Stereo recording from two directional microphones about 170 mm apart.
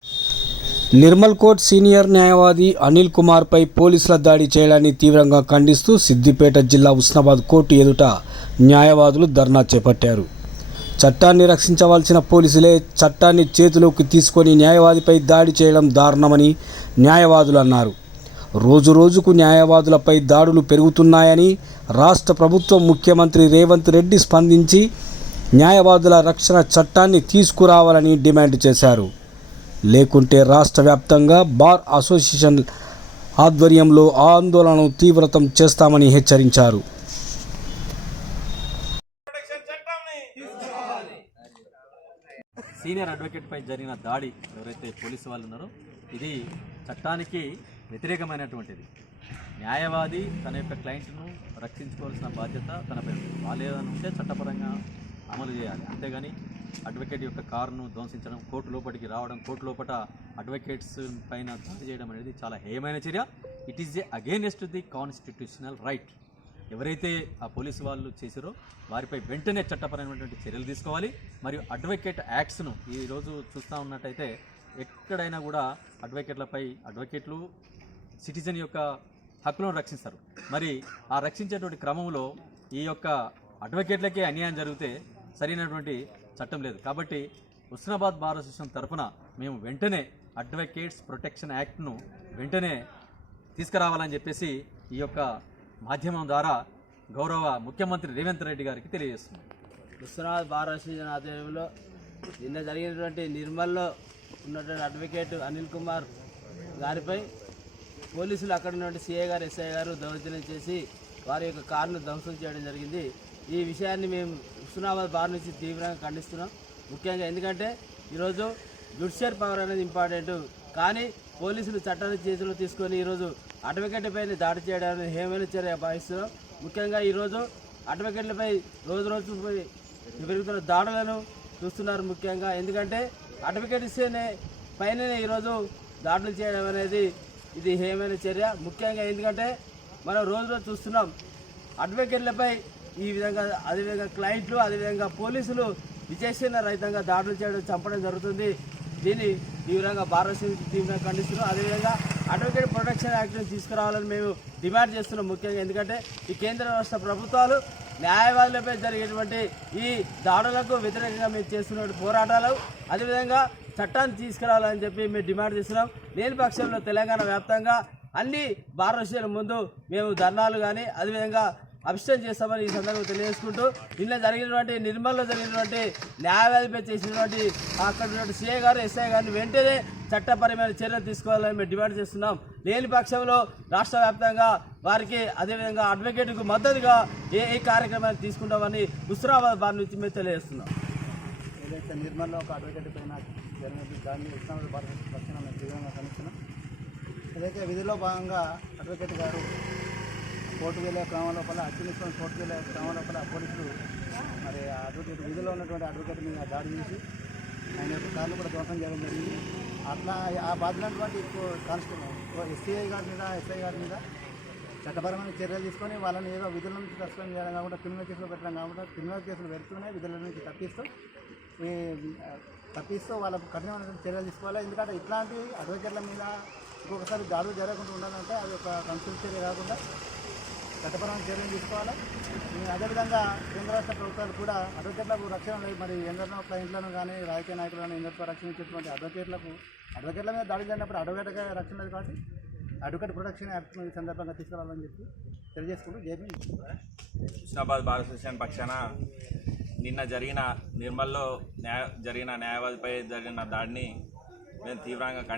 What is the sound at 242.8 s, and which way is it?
Speech, 15° left (ahead or behind).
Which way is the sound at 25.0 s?
10° right (ahead or behind).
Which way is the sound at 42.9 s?
15° left (ahead or behind).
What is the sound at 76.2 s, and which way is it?
Speech, 10° left (ahead or behind).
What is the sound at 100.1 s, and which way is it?
A man's voice, 15° left (ahead or behind).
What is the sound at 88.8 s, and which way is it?
A man's voice, 15° left (ahead or behind).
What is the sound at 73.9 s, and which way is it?
Speech, 10° left (ahead or behind).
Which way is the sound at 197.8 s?
20° left (ahead or behind).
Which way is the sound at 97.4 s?
15° left (ahead or behind).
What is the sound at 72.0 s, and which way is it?
Speech, 15° left (ahead or behind).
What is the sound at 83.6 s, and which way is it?
Speech, 15° left (ahead or behind).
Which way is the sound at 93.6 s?
15° left (ahead or behind).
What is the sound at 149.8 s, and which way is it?
A man's voice, 15° left (ahead or behind).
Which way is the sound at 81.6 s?
20° left (ahead or behind).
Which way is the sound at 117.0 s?
10° left (ahead or behind).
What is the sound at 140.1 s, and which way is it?
A man's voice, 15° left (ahead or behind).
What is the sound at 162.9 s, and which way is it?
A man's voice, 15° left (ahead or behind).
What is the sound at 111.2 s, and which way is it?
A man's voice, 10° left (ahead or behind).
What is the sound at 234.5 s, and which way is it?
Speech, 20° left (ahead or behind).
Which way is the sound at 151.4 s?
25° left (ahead or behind).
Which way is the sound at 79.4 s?
20° left (ahead or behind).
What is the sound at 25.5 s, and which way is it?
Speech, 20° right (ahead or behind).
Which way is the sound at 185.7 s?
15° left (ahead or behind).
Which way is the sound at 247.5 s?
15° left (ahead or behind).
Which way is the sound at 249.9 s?
10° left (ahead or behind).